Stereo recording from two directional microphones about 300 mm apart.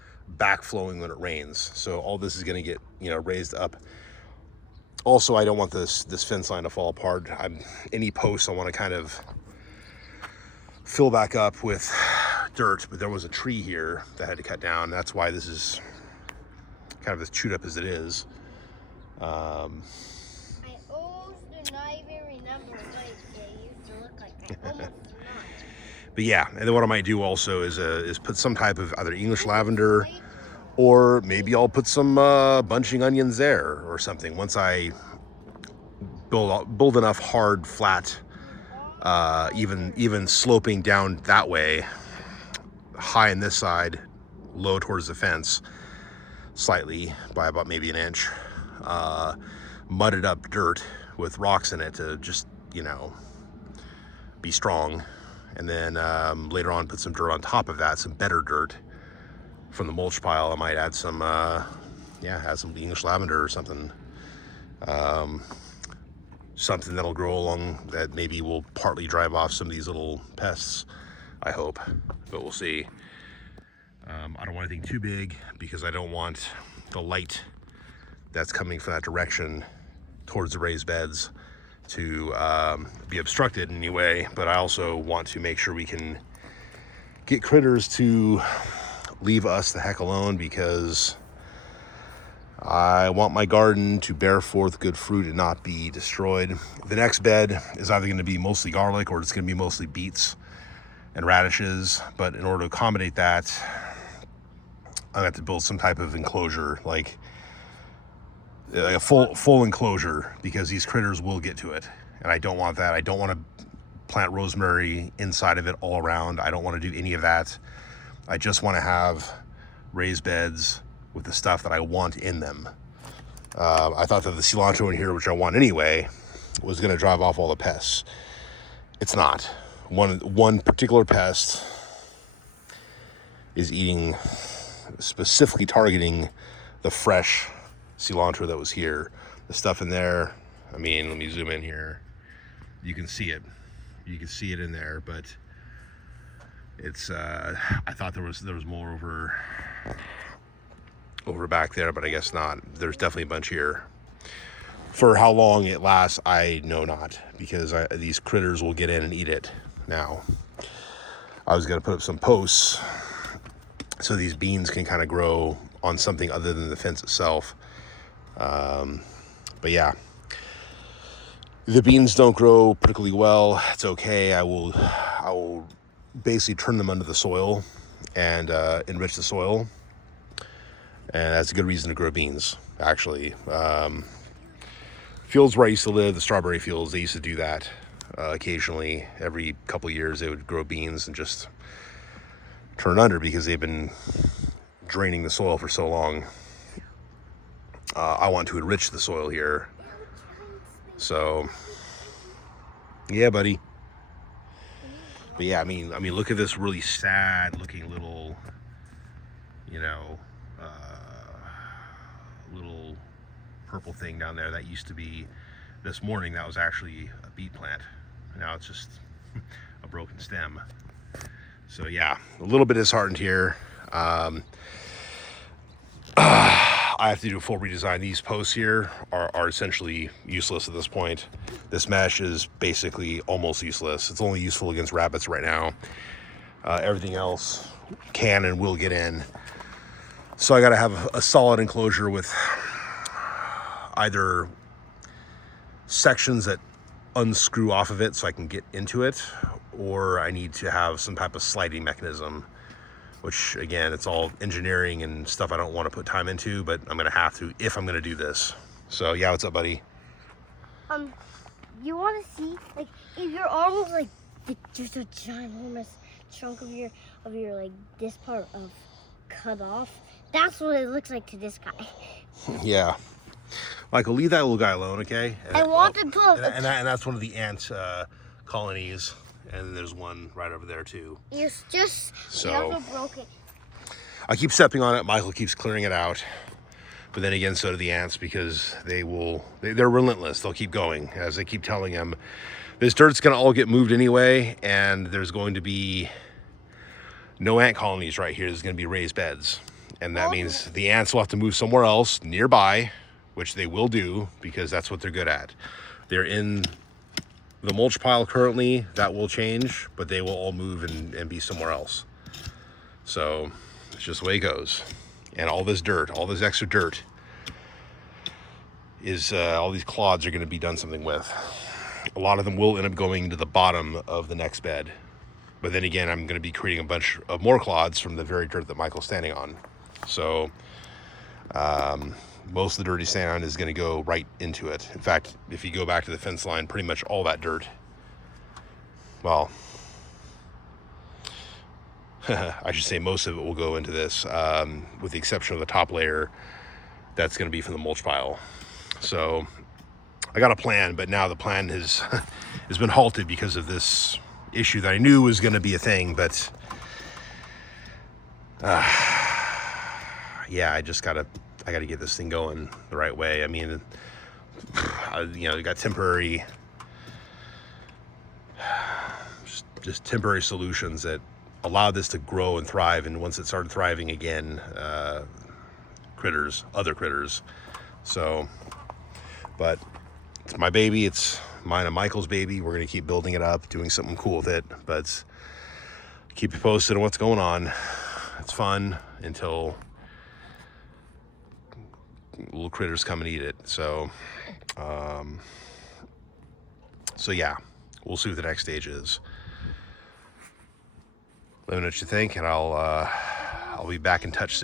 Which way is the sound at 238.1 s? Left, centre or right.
Centre.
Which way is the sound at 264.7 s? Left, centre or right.
Centre.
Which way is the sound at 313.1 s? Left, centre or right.
Centre.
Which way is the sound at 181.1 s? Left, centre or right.
Centre.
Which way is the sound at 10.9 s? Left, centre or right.
Centre.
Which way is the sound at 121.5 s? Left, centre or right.
Centre.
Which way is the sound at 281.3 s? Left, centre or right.
Right.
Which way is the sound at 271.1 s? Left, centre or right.
Centre.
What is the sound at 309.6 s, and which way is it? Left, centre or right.
Speech, centre.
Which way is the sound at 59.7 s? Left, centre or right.
Centre.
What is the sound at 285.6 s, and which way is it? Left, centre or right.
Speech, centre.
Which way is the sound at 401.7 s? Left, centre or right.
Centre.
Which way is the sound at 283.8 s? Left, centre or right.
Centre.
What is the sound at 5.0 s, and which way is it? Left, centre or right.
Speech, centre.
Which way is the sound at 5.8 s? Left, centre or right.
Centre.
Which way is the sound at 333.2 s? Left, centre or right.
Centre.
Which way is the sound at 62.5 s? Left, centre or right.
Left.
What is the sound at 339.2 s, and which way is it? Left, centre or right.
Speech, centre.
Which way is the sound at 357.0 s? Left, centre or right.
Centre.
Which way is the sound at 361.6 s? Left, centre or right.
Centre.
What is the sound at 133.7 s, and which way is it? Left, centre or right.
Speech, centre.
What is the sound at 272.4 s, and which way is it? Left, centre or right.
Speech, centre.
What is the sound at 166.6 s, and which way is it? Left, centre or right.
Speech, centre.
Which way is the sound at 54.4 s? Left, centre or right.
Centre.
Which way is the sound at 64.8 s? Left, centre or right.
Centre.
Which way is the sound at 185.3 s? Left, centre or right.
Centre.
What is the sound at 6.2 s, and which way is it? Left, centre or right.
Speech, centre.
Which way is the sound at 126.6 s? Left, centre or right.
Centre.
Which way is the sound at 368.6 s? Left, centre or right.
Centre.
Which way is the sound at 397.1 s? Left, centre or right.
Centre.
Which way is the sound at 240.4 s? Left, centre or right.
Centre.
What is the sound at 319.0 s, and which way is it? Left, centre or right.
Speech, centre.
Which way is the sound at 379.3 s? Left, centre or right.
Centre.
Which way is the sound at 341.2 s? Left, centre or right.
Centre.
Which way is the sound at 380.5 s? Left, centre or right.
Centre.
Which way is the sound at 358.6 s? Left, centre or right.
Centre.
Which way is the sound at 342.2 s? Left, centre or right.
Centre.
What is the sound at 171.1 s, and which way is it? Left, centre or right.
Speech, centre.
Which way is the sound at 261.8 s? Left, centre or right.
Centre.